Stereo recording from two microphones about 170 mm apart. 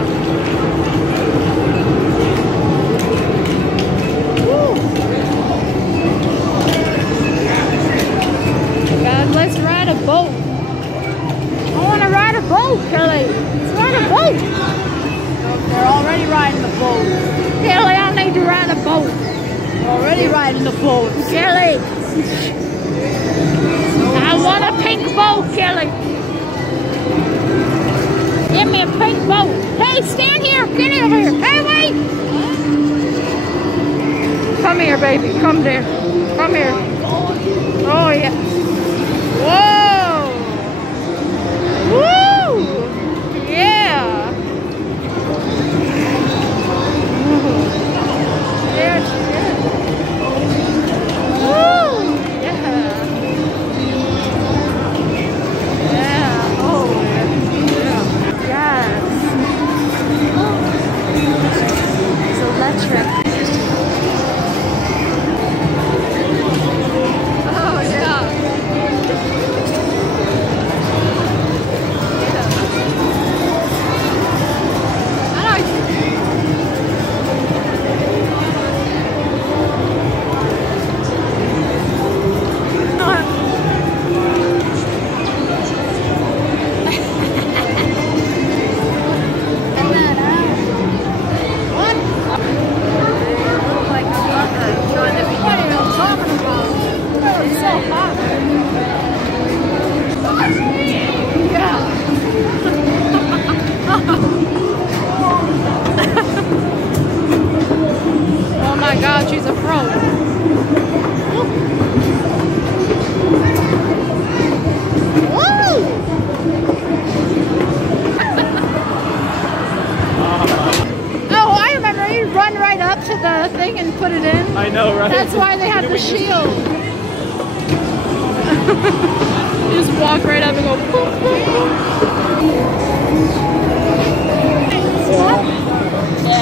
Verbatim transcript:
Let's ride a boat. I want to ride a boat, Kelly. Let's ride a boat. They're already riding the boat. Kelly, I need to ride a boat. They're already riding the boat. Kelly. I want a pink boat, Kelly. Give me a pink boat. Hey, stand here. Get over here. Hey, wait. Come here, baby. Come there. Come here. Oh, yeah. Whoa! Woo! Yeah! Yes, yes. Woo! Yeah! Yeah! Oh, yeah! Yeah! Yes! It's electric. Oh, yeah! Oh my God, she's a pro. Oh, I remember you run right up to the thing and put it in. I know, right? That's why they have the shield. You just walk right up and go boop, boop, boop.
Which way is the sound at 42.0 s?
5° right (ahead or behind).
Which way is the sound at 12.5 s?
20° left (ahead or behind).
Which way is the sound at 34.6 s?
Centre (ahead or behind).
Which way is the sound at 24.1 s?
5° left (ahead or behind).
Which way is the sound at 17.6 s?
5° right (ahead or behind).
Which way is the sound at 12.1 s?
10° left (ahead or behind).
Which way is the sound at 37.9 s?
15° left (ahead or behind).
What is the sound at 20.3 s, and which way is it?
Music, 15° left (ahead or behind).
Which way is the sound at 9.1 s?
45° left (ahead or behind).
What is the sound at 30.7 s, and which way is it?
Speech, centre (ahead or behind).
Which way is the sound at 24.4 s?
10° right (ahead or behind).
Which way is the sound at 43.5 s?
5° left (ahead or behind).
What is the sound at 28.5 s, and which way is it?
Speech, 35° left (ahead or behind).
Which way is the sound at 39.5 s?
5° left (ahead or behind).